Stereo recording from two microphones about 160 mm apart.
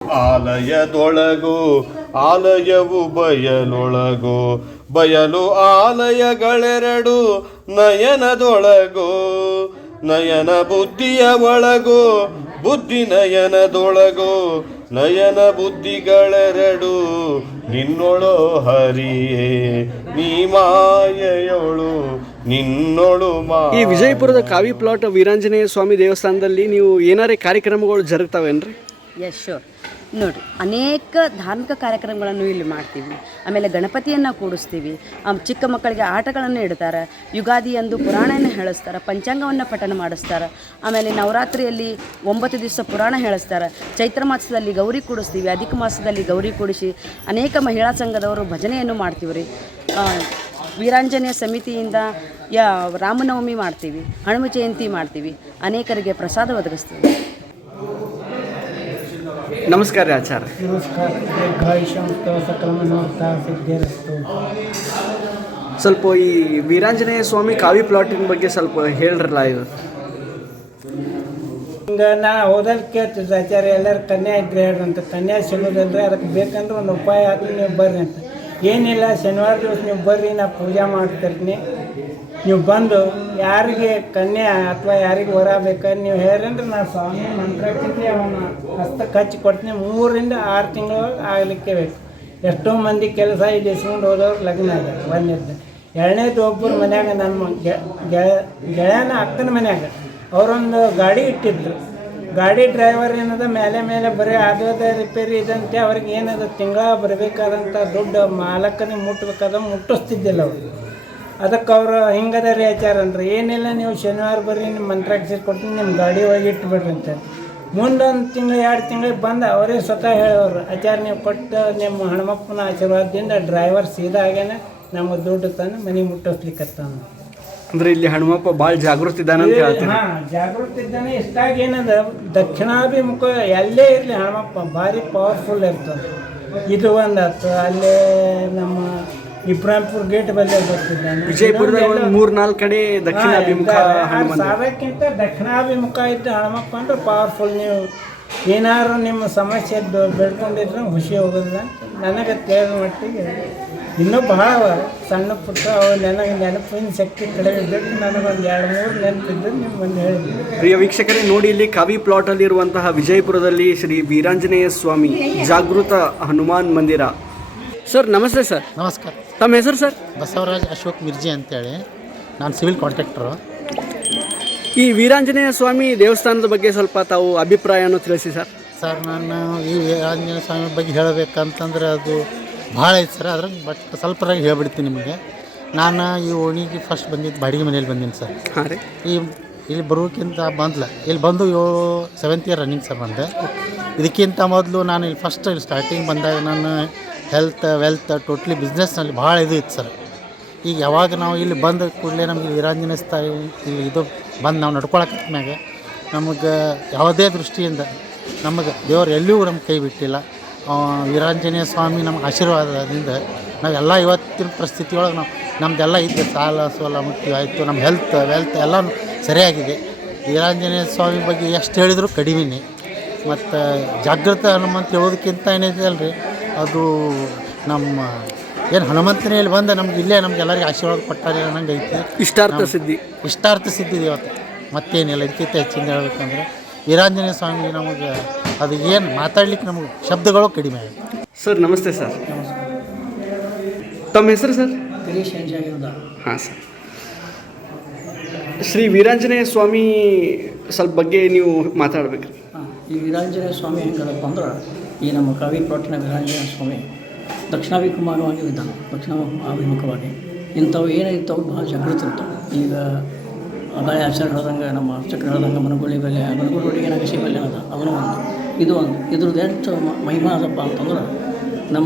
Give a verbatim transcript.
ಆಲಯದೊಳಗು ಆಲಯವು ಬಯಲೊಳಗು ಬಯಲು ಆಲಯಗಳೆರಡು ನಯನದೊಳಗು ನಯನ ಬುದ್ಧಿಯ ಒಳಗು ಬುದ್ಧಿ ನಯನದೊಳಗು ನಯನ ಬುದ್ಧಿಗಳೆರಡು ನಿನ್ನೊಳು ಹರಿಯೇ ನೀ ಮಾಯೆಯೊಳು ನಿನ್ನೊಳು ಮಾ. ಈ ವಿಜಯಪುರದ ಕಾವಿ ಪ್ಲಾಟ್ ವೀರಾಂಜನೇಯ ಸ್ವಾಮಿ ದೇವಸ್ಥಾನದಲ್ಲಿ ನೀವು ಏನಾರೇ ಕಾರ್ಯಕ್ರಮಗಳು ಜರುಗ್ತಾವೇನ್ರಿ? S sure. ನೋಡಿರಿ, ಅನೇಕ ಧಾರ್ಮಿಕ ಕಾರ್ಯಕ್ರಮಗಳನ್ನು ಇಲ್ಲಿ ಮಾಡ್ತೀವಿ. ಆಮೇಲೆ ಗಣಪತಿಯನ್ನು ಕೂಡಿಸ್ತೀವಿ. ಚಿಕ್ಕ ಮಕ್ಕಳಿಗೆ ಆಟಗಳನ್ನು ಇಡ್ತಾರೆ. ಯುಗಾದಿ ಎಂದು ಪುರಾಣವನ್ನು ಹೇಳಿಸ್ತಾರೆ, ಪಂಚಾಂಗವನ್ನು ಪಠಣ ಮಾಡಿಸ್ತಾರೆ. ಆಮೇಲೆ ನವರಾತ್ರಿಯಲ್ಲಿ ಒಂಬತ್ತು ದಿವಸ ಪುರಾಣ ಹೇಳಿಸ್ತಾರೆ. ಚೈತ್ರ ಮಾಸದಲ್ಲಿ ಗೌರಿ ಕೂಡಿಸ್ತೀವಿ. ಅಧಿಕ ಮಾಸದಲ್ಲಿ ಗೌರಿ ಕೂಡಿಸಿ ಅನೇಕ ಮಹಿಳಾ ಸಂಘದವರು ಭಜನೆಯನ್ನು ಮಾಡ್ತೀವಿ ರೀ. ವೀರಾಂಜನೇಯ ಸಮಿತಿಯಿಂದ ಯಾ ರಾಮನವಮಿ ಮಾಡ್ತೀವಿ, ಹನುಮ ಜಯಂತಿ ಮಾಡ್ತೀವಿ, ಅನೇಕರಿಗೆ ಪ್ರಸಾದ ಒದಗಿಸ್ತೀವಿ. ನಮಸ್ಕಾರ ರೀ ಆಚಾರ್ಯ. ಸ್ವಲ್ಪ ಈ ವೀರಾಂಜನೇಯ ಸ್ವಾಮಿ ಕಾವಿ ಪ್ಲಾಟಿನ ಬಗ್ಗೆ ಸ್ವಲ್ಪ ಹೇಳ್ರಲ್ಲ. ಇದು ಹಿಂಗೆ ನಾ ಹೋದಲ್ಲಿ ಕೇಳ್ತಿದ್ದೆ ಆಚಾರ್ಯ, ಎಲ್ಲರೂ ಕನ್ಯಾ ಇದ್ರೆ ಹೇಳ್ರಿ ಅಂತ. ಕನ್ಯಾ ಸಿಗೋದಲ್ರಿ, ಅದಕ್ಕೆ ಬೇಕಂದ್ರೆ ಒಂದು ಉಪಾಯ ಹಾಕಿ ನೀವು ಬರ್ರಿ ಅಂತ. ಏನಿಲ್ಲ, ಶನಿವಾರ ದಿವಸ ನೀವು ಬರ್ರಿ, ನಾ ಪೂಜೆ ಮಾಡ್ತಿರ್ತೀನಿ. ನೀವು ಬಂದು ಯಾರಿಗೆ ಕನ್ಯಾ ಅಥವಾ ಯಾರಿಗೆ ವರ ಬೇಕಾದ್ರೆ ನೀವು ಹೇಳ್ರಂದ್ರೆ ನಾನು ಸ್ವಾಮಿ ಮಂತ್ರಕ್ಕಿಂತ ಅವನ ಹಸ್ತಕ್ಕೆ ಹಚ್ಚಿ ಕೊಡ್ತೀನಿ. ಮೂರರಿಂದ ಆರು ತಿಂಗಳು ಆಗಲಿಕ್ಕೆ ಬೇಕು. ಎಷ್ಟೋ ಮಂದಿ ಕೆಲಸ ಇದು ಇಸ್ಕೊಂಡು ಹೋದವ್ರು ಲಗ್ನ ಆಗ ಒಂದಿದ್ದು. ಎರಡನೇದು ಒಬ್ಬರು ಮನ್ಯಾಗ ನನ್ನ ಗೆಳ ಗೆಳೆಯನ ಅಕ್ಕನ ಮನ್ಯಾಗ ಅವರೊಂದು ಗಾಡಿ ಇಟ್ಟಿದ್ರು. ಗಾಡಿ ಡ್ರೈವರ್ ಏನದ ಮೇಲೆ ಮೇಲೆ ಬರೀ ಆದೋದ ರಿಪೇರಿ ಇದಂತೆ. ಅವ್ರಿಗೆ ಏನದ ತಿಂಗಳ ಬರಬೇಕಾದಂಥ ದುಡ್ಡು ಮಾಲಕನಿಗೆ ಮುಟ್ಟಬೇಕಾದ ಮುಟ್ಟಿಸ್ತಿದ್ದಿಲ್ಲ ಅವರು. ಅದಕ್ಕೆ ಅವರು ಹಿಂಗದ ರೀ ಆಚಾರ ಅಂದ್ರೆ, ಏನಿಲ್ಲ ನೀವು ಶನಿವಾರ ಬರ್ರಿ, ನಿಮ್ಮ ಮಂತ್ರಾಕ್ಷಿ ಕೊಡ್ತೀನಿ, ನಿಮ್ಮ ಗಾಡಿ ಒಳಗೆ ಇಟ್ಬಿಡ್ರಿ ಅಂತ. ಮುಂದೊಂದು ತಿಂಗಳು ಎರಡು ತಿಂಗಳಿಗೆ ಬಂದು ಅವರೇ ಸ್ವತಃ ಹೇಳೋರು, ಆಚಾರ ನೀವು ಕೊಟ್ಟು ನಿಮ್ಮ ಹನುಮಪ್ಪನ ಆಶೀರ್ವಾದದಿಂದ ಡ್ರೈವರ್ ಸೀದಾ ಆಗ್ಯಾನ ನಮಗೆ ದುಡ್ಡು ತಾನು ಮನೆ ಮುಟ್ಟಿಸ್ಲಿಕ್ಕತ್ತಾನ. ಅಂದ್ರೆ ಇಲ್ಲಿ ಹನುಮಪ್ಪ ಭಾಳ ಜಾಗೃತಿ ಇದ್ದಾನೆ ಅಂತ ಹೇಳ್ತೀನಿ. ಹಾಂ, ಜಾಗೃತಿ ಇದ್ದಾನೆ. ಇಷ್ಟಾಗಿ ಏನದ ದಕ್ಷಿಣಾಭಿಮುಖ ಎಲ್ಲೇ ಇರಲಿ ಹನುಮಪ್ಪ ಭಾರಿ ಪವರ್ಫುಲ್ ಇರ್ತದೆ. ಇದು ಒಂದು ಆಯ್ತು. ಅಲ್ಲೇ ನಮ್ಮ ಇಬ್ರಾಹಿಂಪುರ ಗೇಟ್ ಬಲ್ಲೇ ಬರ್ತಿದ್ದಾನೆ. ವಿಜಯಪುರದಾಗ ಒಂದು ಮೂರು ನಾಲ್ಕು ಕಡೆ ದಕ್ಷಿಣಾಭಿಮುಖ ಸಾಧಕ್ಕಿಂತ ದಕ್ಷಿಣಾಭಿಮುಖ ಇದ್ದ ಹನುಮಪ್ಪ ಅಂದ್ರೆ ಪವರ್ಫುಲ್. ನೀವು ಏನಾದ್ರು ನಿಮ್ಮ ಸಮಸ್ಯೆ ಬೆಳ್ಕೊಂಡಿದ್ರೆ ಖುಷಿ ಹೋಗೋದಿಲ್ಲ ಅಂತ ನನಗೆ ತಿಳಿದ ಮಟ್ಟಿಗೆ. ಇನ್ನೂ ಬಹಳ ಸಣ್ಣ ಪುಟ್ಟ ಅವು ನನಗೆ ನೆನಪಿನ ಶಕ್ತಿ ಕಡಿಮೆ ಇದ್ದದ್ದು. ನನಗೊಂದು ಎರಡು ಮೂರು ನೆನಪಿದ್ದು ನಿಮ್ಮ ಮುಂದೆ ಹೇಳಿದ್ದೀನಿ. ಪ್ರಿಯ ವೀಕ್ಷಕರೇ, ನೋಡಿ ಇಲ್ಲಿ ಕಾವಿ ಪ್ಲಾಟಲ್ಲಿರುವಂತಹ ವಿಜಯಪುರದಲ್ಲಿ ಶ್ರೀ ವೀರಾಂಜನೇಯ ಸ್ವಾಮಿ ಜಾಗೃತ ಹನುಮಾನ್ ಮಂದಿರ. ಸರ್ ನಮಸ್ತೆ. ಸರ್ ನಮಸ್ಕಾರ. ತಮ್ಮ ಹೆಸರು ಸರ್? ಬಸವರಾಜ್ ಅಶೋಕ್ ಮಿರ್ಜಿ ಅಂತೇಳಿ. ನಾನು ಸಿವಿಲ್ ಕಾಂಟ್ರಾಕ್ಟರು. ಈ ವೀರಾಂಜನೇಯ ಸ್ವಾಮಿ ದೇವಸ್ಥಾನದ ಬಗ್ಗೆ ಸ್ವಲ್ಪ ತಾವು ಅಭಿಪ್ರಾಯವನ್ನು ತಿಳಿಸಿ ಸರ್. ಸರ್ ನಾನು ಈ ವೀರಾಂಜನೇಯ ಸ್ವಾಮಿ ಬಗ್ಗೆ ಹೇಳಬೇಕಂತಂದ್ರೆ ಅದು ಭಾಳ ಐತೆ ಸರ್. ಅದ್ರ ಬಟ್ ಸ್ವಲ್ಪರಾಗಿ ಹೇಳ್ಬಿಡ್ತೀನಿ ನಿಮಗೆ. ನಾನು ಈ ಓಣಿಗೆ ಫಸ್ಟ್ ಬಂದಿದ್ದು ಬಾಡಿಗೆ ಮನೇಲಿ ಬಂದೀನಿ ಸರ್. ಹಾಂ ರೀ. ಈ ಇಲ್ಲಿ ಬರೋಕ್ಕಿಂತ ಬಂದ್ಲ ಇಲ್ಲಿ ಬಂದು ಏಳು ಸೆವೆಂತ್ ಇಯರ್ ರನ್ನಿಂಗ್ ಸರ್ ಬಂದೆ. ಇದಕ್ಕಿಂತ ಮೊದಲು ನಾನು ಇಲ್ಲಿ ಫಸ್ಟ್ ಇಲ್ಲಿ ಸ್ಟಾರ್ಟಿಂಗ್ ಬಂದಾಗ ನಾನು ಹೆಲ್ತ್ ವೆಲ್ತ್ ಟೋಟ್ಲಿ ಬಿಸ್ನೆಸ್ನಲ್ಲಿ ಭಾಳ ಇದು ಇತ್ತು ಸರ್. ಈಗ ಯಾವಾಗ ನಾವು ಇಲ್ಲಿ ಬಂದ ಕೂಡಲೇ ನಮಗೆ ವೀರಾಂಜನೇಯ ಸ್ಥಾಯಿ ಇಲ್ಲಿ ಇದು ಬಂದು ನಾವು ನಡ್ಕೊಳಕ್ಮ್ಯಾಗ ನಮಗೆ ಯಾವುದೇ ದೃಷ್ಟಿಯಿಂದ ನಮಗೆ ದೇವರು ಎಲ್ಲಿಯೂ ನಮ್ಗೆ ಕೈ ಬಿಟ್ಟಿಲ್ಲ. ವೀರಾಂಜನೇಯ ಸ್ವಾಮಿ ನಮ್ಮ ಆಶೀರ್ವಾದದಿಂದ ನಾವೆಲ್ಲ ಇವತ್ತಿನ ಪರಿಸ್ಥಿತಿ ಒಳಗೆ ನಾವು ನಮ್ಮದೆಲ್ಲ ಇದ್ದು ಸಾಲ ಸೋಲ ಮುಖ್ಯ ಆಯಿತು. ನಮ್ಮ ಹೆಲ್ತ್ ವೆಲ್ತ್ ಎಲ್ಲ ಸರಿಯಾಗಿದೆ. ವೀರಾಂಜನೇಯ ಸ್ವಾಮಿ ಬಗ್ಗೆ ಎಷ್ಟು ಹೇಳಿದ್ರು ಕಡಿಮೆನೇ. ಮತ್ತು ಜಾಗೃತ ಹನುಮಂತ ಹೇಳೋದಕ್ಕಿಂತ ಏನಿದೆ ಅಲ್ರಿ, ಅದು ನಮ್ಮ ಏನು ಹನುಮಂತನೇ ಇಲ್ಲಿ ಬಂದು ನಮ್ಗೆ ಇಲ್ಲೇ ನಮ್ಗೆ ಎಲ್ಲರಿಗೆ ಆಶೀರ್ವಾದ ಕೊಟ್ಟಾರೆ ಅನ್ನಂಗೆ ಐತಿ. ಇಷ್ಟಾರ್ಥ ಸಿದ್ಧಿ ಇಷ್ಟಾರ್ಥ ಸಿದ್ಧಿದೆ ಇವತ್ತು. ಮತ್ತೇನಿಲ್ಲ. ಇದಕ್ಕಿಂತ ಹೆಚ್ಚಿಂದ ಹೇಳ್ಬೇಕಂದ್ರೆ ವೀರಾಂಜನೇಯ ಸ್ವಾಮಿ ನಮಗೆ ಅದು ಏನು ಮಾತಾಡ್ಲಿಕ್ಕೆ ನಮಗೆ ಶಬ್ದಗಳು ಕಡಿಮೆ ಆಗಿದೆ. ಸರ್ ನಮಸ್ತೆ ಸರ್. ತಮ್ಮ ಹೆಸರು ಸರ್? ಗಿರೀಶ್ ಎಂಜಾಗಿಂದ. ಹಾಂ ಸರ್. ಶ್ರೀ ವೀರಾಂಜನೇಯ ಸ್ವಾಮಿ ಸ್ವಲ್ಪ ಬಗ್ಗೆ ನೀವು ಮಾತಾಡ್ಬೇಕು. ಹಾಂ, ಈ ವೀರಾಂಜನೇಯ ಸ್ವಾಮಿ ಹೆಂಗದಪ್ಪ ಅಂದ್ರೆ, ಈ ನಮ್ಮ ಕಾವಿ ಪ್ಲಾಟಿನ ವೀರಾಂಜನೇಯ ಸ್ವಾಮಿ ದಕ್ಷಿಣಾಭಿಮುಖವಾಗಿ ಇದ್ದಾನೆ. ದಕ್ಷಿಣ ಅಭಿಮುಖವಾಗಿ ಇಂಥವು ಏನಿರ್ತಾವೆ ಭಾಳ ಜಾಗೃತಿ ಇರ್ತಾವೆ. ಈಗ ಅಗಾಳೆ ಆಚಾರ ಹೇಳ್ದಂಗೆ, ನಮ್ಮ ಅರ್ಚಕರು ಹೇಳ್ದಂಗೆ ಮನಗುಳಿ ಬೆಲೆ ಮನಗುಳಿಗೆ ನಗಸಿ ಬೆಲೆ ಅದ, ಅದನ್ನು ಒಂದು ಇದು ಒಂದು ಇದ್ರದ್ದು ಎಷ್ಟು ಮಹಿಮಾ ಅದಪ್ಪ ಅಂತಂದ್ರೆ, ನಮ್ಮ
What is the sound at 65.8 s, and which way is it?
A man's voice, 20° left (ahead or behind).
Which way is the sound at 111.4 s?
5° right (ahead or behind).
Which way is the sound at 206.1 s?
5° right (ahead or behind).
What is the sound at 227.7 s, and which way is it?
A man's voice, 5° right (ahead or behind).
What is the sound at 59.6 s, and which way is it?
Speech, 10° left (ahead or behind).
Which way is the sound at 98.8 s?
5° right (ahead or behind).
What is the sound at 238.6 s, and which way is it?
A man's voice, 10° right (ahead or behind).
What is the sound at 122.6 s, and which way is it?
Speech, 10° right (ahead or behind).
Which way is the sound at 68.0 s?
20° left (ahead or behind).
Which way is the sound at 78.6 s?
5° right (ahead or behind).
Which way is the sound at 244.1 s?
5° left (ahead or behind).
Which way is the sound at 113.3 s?
5° right (ahead or behind).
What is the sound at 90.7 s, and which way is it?
Speech, 10° right (ahead or behind).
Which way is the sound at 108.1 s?
10° right (ahead or behind).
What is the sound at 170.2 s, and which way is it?
Speech, centre (ahead or behind).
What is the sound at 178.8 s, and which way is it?
Speech, 5° right (ahead or behind).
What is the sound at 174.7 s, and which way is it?
A man's voice, 10° left (ahead or behind).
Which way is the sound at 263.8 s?
5° right (ahead or behind).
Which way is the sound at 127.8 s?
10° left (ahead or behind).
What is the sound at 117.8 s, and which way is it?
Speech, 5° right (ahead or behind).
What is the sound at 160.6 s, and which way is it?
A man's voice, 10° left (ahead or behind).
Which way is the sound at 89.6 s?
5° right (ahead or behind).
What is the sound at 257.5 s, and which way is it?
Speech, centre (ahead or behind).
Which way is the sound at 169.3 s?
10° left (ahead or behind).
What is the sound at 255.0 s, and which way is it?
Speech, 5° left (ahead or behind).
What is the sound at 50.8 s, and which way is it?
Speech, 5° right (ahead or behind).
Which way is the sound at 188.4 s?
10° left (ahead or behind).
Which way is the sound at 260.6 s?
Centre (ahead or behind).